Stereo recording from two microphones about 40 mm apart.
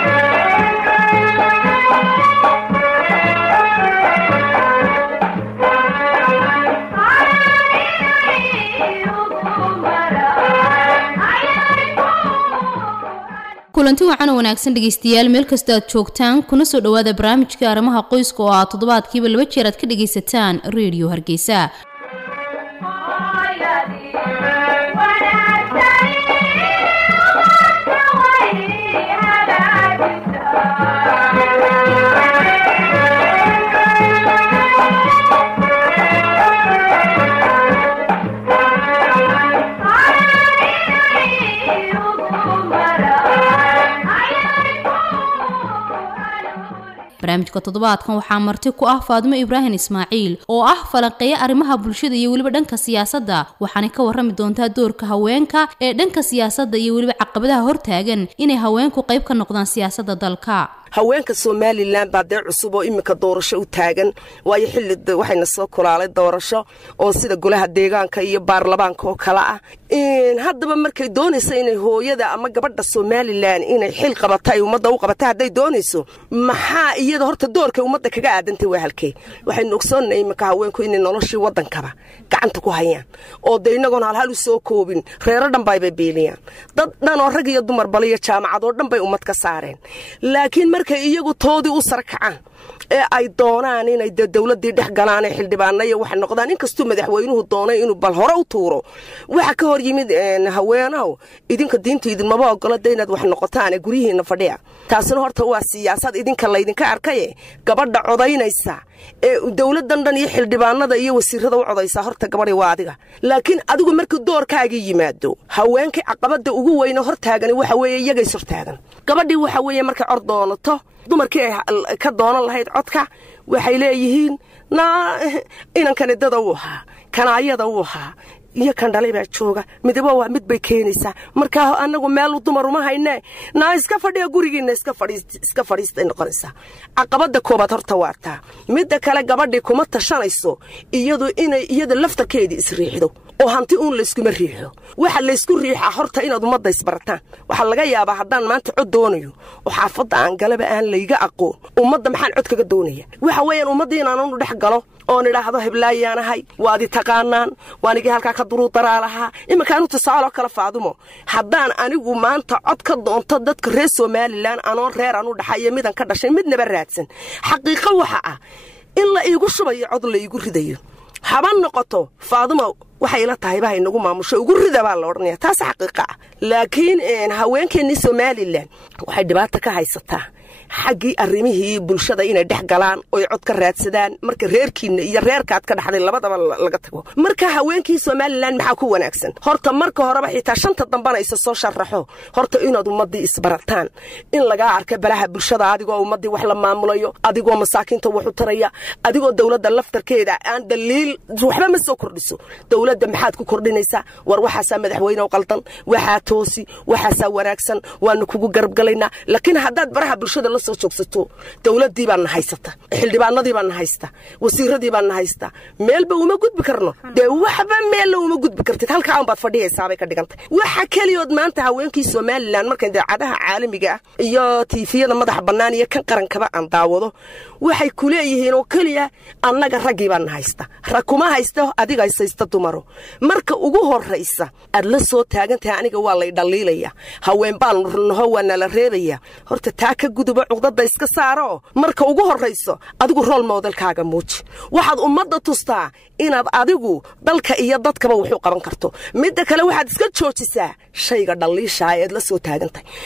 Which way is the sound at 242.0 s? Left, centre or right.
Centre.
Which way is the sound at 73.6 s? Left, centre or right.
Centre.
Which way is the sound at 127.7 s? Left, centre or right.
Right.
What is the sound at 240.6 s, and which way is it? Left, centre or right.
Speech, right.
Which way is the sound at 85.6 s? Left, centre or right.
Right.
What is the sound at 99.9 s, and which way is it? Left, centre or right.
Speech, right.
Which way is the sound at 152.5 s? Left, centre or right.
Right.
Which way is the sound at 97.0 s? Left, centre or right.
Right.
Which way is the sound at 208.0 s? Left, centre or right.
Right.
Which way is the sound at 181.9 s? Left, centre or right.
Right.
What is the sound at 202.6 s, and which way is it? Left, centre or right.
Speech, right.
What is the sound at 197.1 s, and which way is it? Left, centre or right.
Speech, centre.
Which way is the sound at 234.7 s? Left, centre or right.
Right.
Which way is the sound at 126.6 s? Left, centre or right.
Right.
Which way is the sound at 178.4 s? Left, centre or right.
Right.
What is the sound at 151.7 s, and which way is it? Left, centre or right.
Speech, centre.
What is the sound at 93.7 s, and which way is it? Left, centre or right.
Speech, right.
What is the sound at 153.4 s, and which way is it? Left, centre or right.
Speech, right.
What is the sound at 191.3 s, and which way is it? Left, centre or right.
Speech, centre.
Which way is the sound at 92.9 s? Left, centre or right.
Centre.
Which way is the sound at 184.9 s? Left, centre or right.
Right.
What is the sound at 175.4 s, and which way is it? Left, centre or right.
Speech, centre.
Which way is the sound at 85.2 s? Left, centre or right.
Right.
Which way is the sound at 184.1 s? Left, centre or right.
Right.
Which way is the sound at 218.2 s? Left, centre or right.
Centre.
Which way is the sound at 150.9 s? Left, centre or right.
Right.